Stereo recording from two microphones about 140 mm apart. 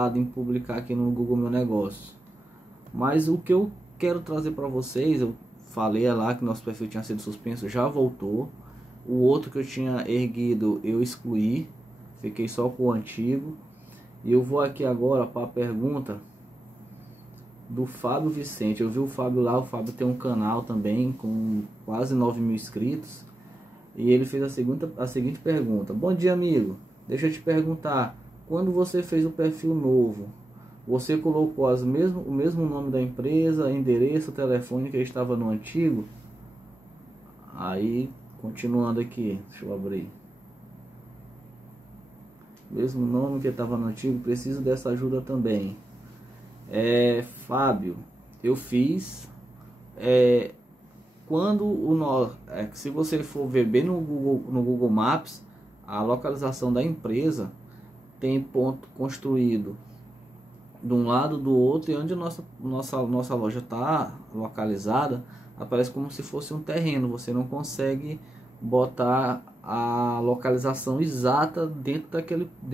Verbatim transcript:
em publicar aqui no Google Meu Negócio. Mas o que eu quero trazer para vocês, eu falei lá que nosso perfil tinha sido suspenso, já voltou. O outro que eu tinha erguido eu excluí, fiquei só com o antigo. E eu vou aqui agora para a pergunta do Fábio Vicente. Eu vi o Fábio lá, o Fábio tem um canal também com quase nove mil inscritos. E ele fez a seguinte, a seguinte pergunta: bom dia, amigo, deixa eu te perguntar, quando você fez o perfil novo, você colocou as mesmo, o mesmo nome da empresa, endereço, telefone que estava no antigo? Aí, continuando aqui, deixa eu abrir. Mesmo nome que estava no antigo, preciso dessa ajuda também. É, Fábio, eu fiz. É, quando o nó, é, se você for ver bem no Google, no Google Maps, a localização da empresa tem ponto construído de um lado do outro, e onde a nossa, nossa, nossa loja está localizada, aparece como se fosse um terreno. Você não consegue botar a localização exata dentro daquele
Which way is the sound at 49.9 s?
5° right (ahead or behind).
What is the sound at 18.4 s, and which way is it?
A man's voice, 15° right (ahead or behind).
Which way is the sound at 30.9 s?
20° right (ahead or behind).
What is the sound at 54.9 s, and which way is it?
Speech, centre (ahead or behind).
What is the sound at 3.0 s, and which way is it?
Speech, 10° right (ahead or behind).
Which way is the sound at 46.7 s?
10° right (ahead or behind).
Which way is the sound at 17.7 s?
15° right (ahead or behind).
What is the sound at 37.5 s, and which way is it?
Speech, 15° right (ahead or behind).